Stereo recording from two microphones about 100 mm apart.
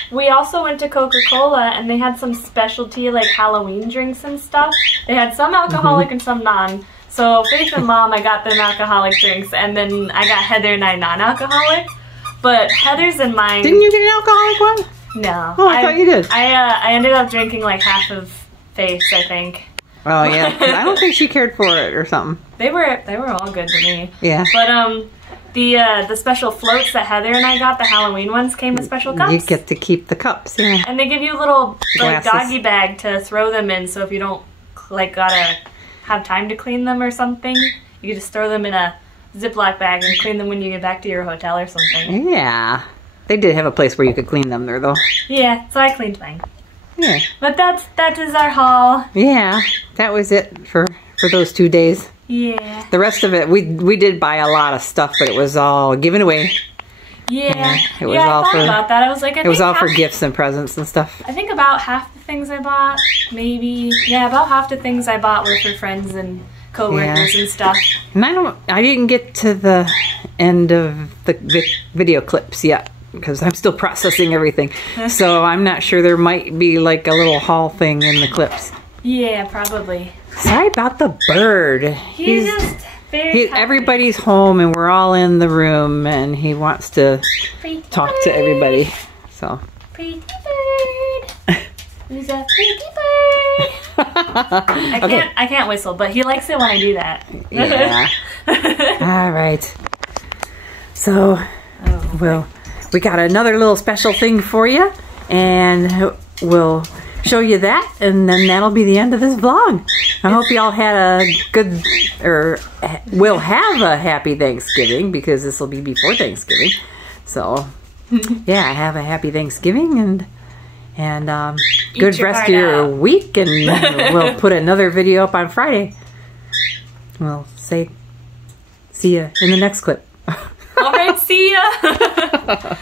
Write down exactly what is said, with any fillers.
We also went to Coca-Cola and they had some specialty like Halloween drinks and stuff. They had some alcoholic mm-hmm. and some non. So Faith and Mom, I got them alcoholic drinks, and then I got Heather and I non-alcoholic. But Heather's and mine... Didn't you get an alcoholic one? No. Oh, I, I thought you did. I, uh, I ended up drinking like half of Faith's, I think. Oh, yeah. I don't think she cared for it or something. They were they were all good to me. Yeah. But um, the uh, the special floats that Heather and I got, the Halloween ones, came with special cups. You get to keep the cups, yeah. And they give you a little like doggy bag to throw them in, so if you don't like gotta have time to clean them or something, you can just throw them in a Ziploc bag and clean them when you get back to your hotel or something. Yeah. They did have a place where you could clean them there, though. Yeah, so I cleaned mine. Yeah. But that's, that is our haul. Yeah, that was it for, for those two days. Yeah. The rest of it, we we did buy a lot of stuff, but it was all given away. Yeah. yeah it was yeah, all I thought for, about that. I was like, I It think was all half, for gifts and presents and stuff. I think about half the things I bought, maybe. Yeah, about half the things I bought were for friends and co-workers yeah. and stuff. And I don't, I didn't get to the end of the vi video clips yet because I'm still processing everything. So I'm not sure. There might be like a little haul thing in the clips. Yeah, probably. Sorry about the bird. He's, He's just very he, everybody's home and we're all in the room and he wants to pretty talk bird. to everybody. So. Pretty bird. Who's a pretty bird? I can't okay. I can't whistle, but he likes it when I do that. Yeah. All right. So, oh, well, we got another little special thing for you, and we'll show you that, and then that'll be the end of this vlog. I hope y'all had a good, or will have a happy Thanksgiving, because this will be before Thanksgiving. So, yeah, have a happy Thanksgiving, and and um, good rest of your out. week, and we'll put another video up on Friday. We'll say, see ya in the next clip. All right, see ya.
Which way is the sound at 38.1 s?
10° left (ahead or behind).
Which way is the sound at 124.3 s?
15° left (ahead or behind).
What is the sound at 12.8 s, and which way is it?
Speech, 25° left (ahead or behind).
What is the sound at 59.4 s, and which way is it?
Speech, 40° left (ahead or behind).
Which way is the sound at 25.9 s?
30° left (ahead or behind).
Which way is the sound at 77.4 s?
35° left (ahead or behind).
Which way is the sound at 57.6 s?
35° left (ahead or behind).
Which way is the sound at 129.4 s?
20° left (ahead or behind).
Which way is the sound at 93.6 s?
45° left (ahead or behind).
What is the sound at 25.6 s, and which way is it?
Speech, 15° left (ahead or behind).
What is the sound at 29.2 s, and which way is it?
Speech, 35° left (ahead or behind).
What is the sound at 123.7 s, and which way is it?
A woman's voice, 5° left (ahead or behind).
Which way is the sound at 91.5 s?
20° left (ahead or behind).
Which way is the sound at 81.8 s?
45° left (ahead or behind).